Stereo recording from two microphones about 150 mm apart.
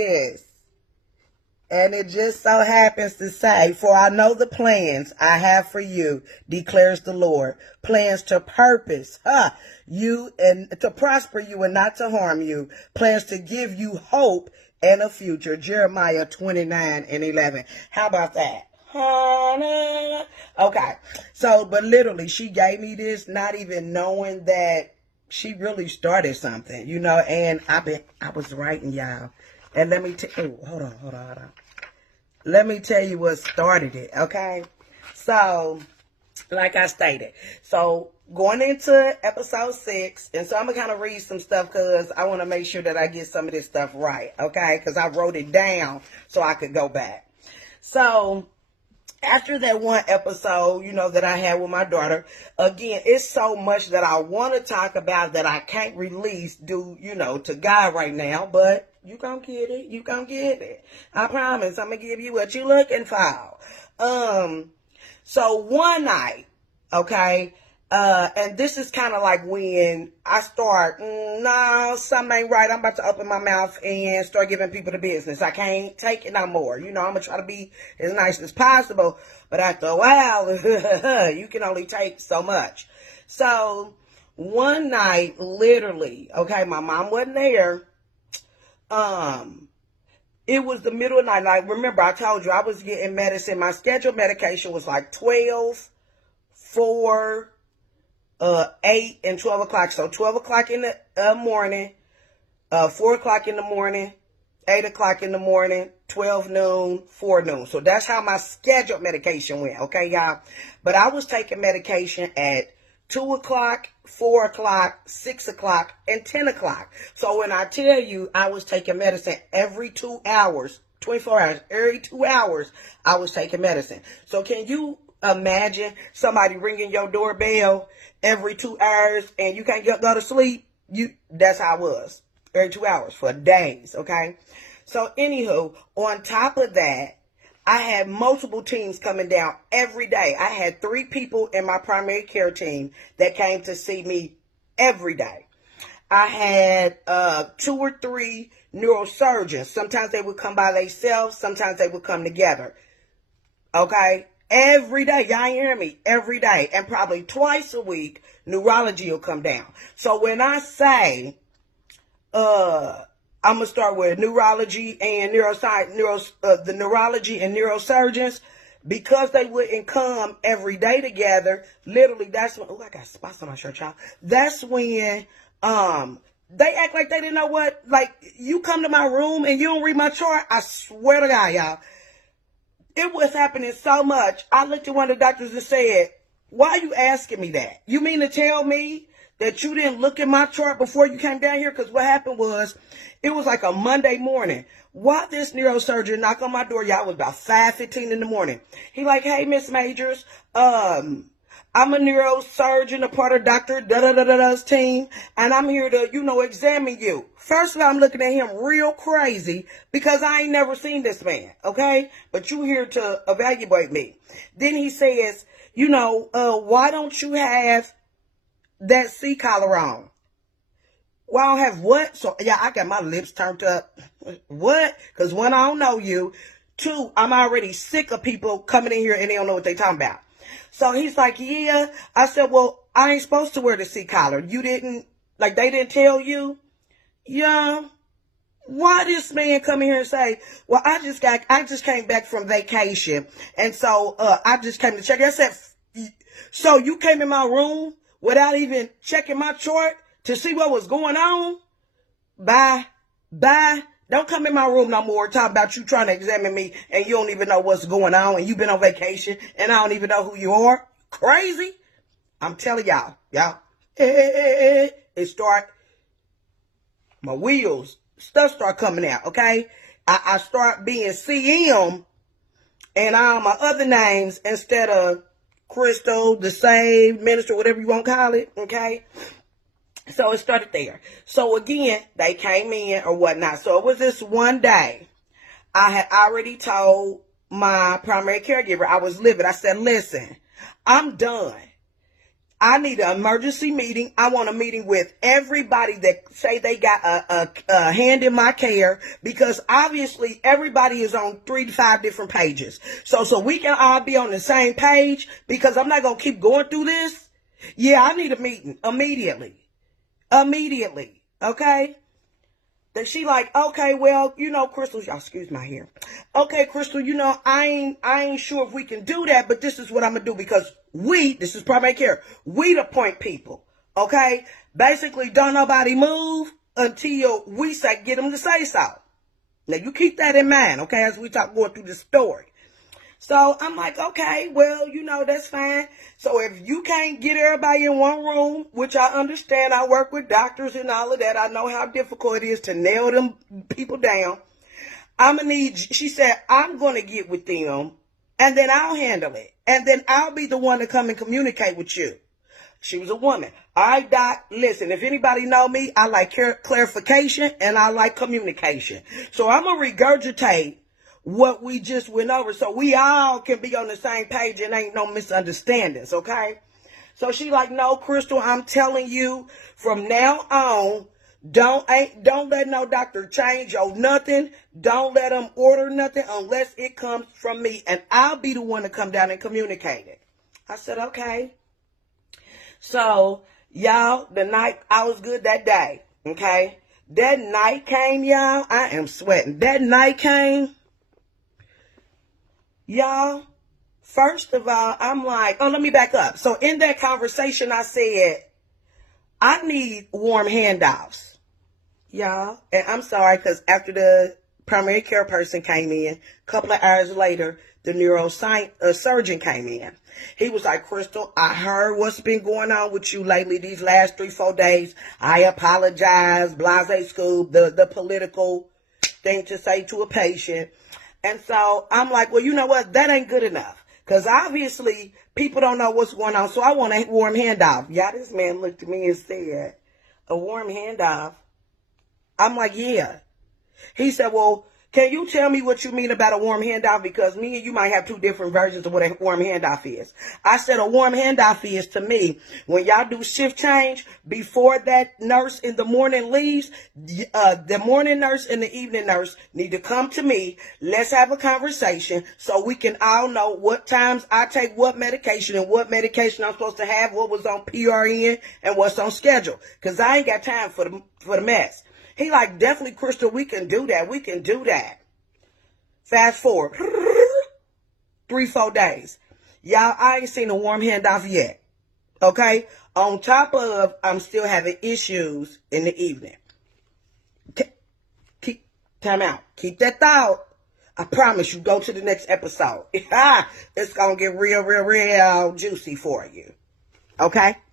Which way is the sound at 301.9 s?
25° right (ahead or behind).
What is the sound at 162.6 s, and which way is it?
A man's voice, 20° right (ahead or behind).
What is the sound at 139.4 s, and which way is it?
A woman's voice, 15° right (ahead or behind).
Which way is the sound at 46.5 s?
15° right (ahead or behind).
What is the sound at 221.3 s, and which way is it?
Speech, 15° right (ahead or behind).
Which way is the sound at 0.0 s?
30° right (ahead or behind).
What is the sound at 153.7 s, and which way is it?
A woman's voice, 15° right (ahead or behind).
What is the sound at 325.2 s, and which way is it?
Speech, 20° right (ahead or behind).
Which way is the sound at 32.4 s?
20° right (ahead or behind).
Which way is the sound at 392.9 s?
15° right (ahead or behind).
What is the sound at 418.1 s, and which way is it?
A woman's voice, 15° right (ahead or behind).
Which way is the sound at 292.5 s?
20° right (ahead or behind).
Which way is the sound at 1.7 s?
30° right (ahead or behind).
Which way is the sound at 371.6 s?
20° right (ahead or behind).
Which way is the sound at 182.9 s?
15° right (ahead or behind).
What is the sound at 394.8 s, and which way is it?
Speech, 15° right (ahead or behind).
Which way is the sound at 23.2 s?
20° right (ahead or behind).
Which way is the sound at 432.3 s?
15° right (ahead or behind).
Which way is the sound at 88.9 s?
15° right (ahead or behind).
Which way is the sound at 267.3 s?
20° right (ahead or behind).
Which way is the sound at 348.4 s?
20° right (ahead or behind).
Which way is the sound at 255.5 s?
20° right (ahead or behind).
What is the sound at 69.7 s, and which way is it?
Speech, 15° right (ahead or behind).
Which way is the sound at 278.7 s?
15° right (ahead or behind).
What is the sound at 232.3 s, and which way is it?
A man's voice, 20° right (ahead or behind).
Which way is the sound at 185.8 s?
15° right (ahead or behind).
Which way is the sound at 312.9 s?
15° right (ahead or behind).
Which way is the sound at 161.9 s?
20° right (ahead or behind).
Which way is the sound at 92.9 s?
15° right (ahead or behind).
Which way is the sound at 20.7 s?
20° right (ahead or behind).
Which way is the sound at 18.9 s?
20° right (ahead or behind).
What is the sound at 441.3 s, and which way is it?
Speech, 20° right (ahead or behind).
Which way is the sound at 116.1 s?
15° right (ahead or behind).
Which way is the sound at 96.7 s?
15° right (ahead or behind).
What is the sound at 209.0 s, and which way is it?
A woman's voice, 20° right (ahead or behind).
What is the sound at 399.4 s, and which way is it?
Speech, 15° right (ahead or behind).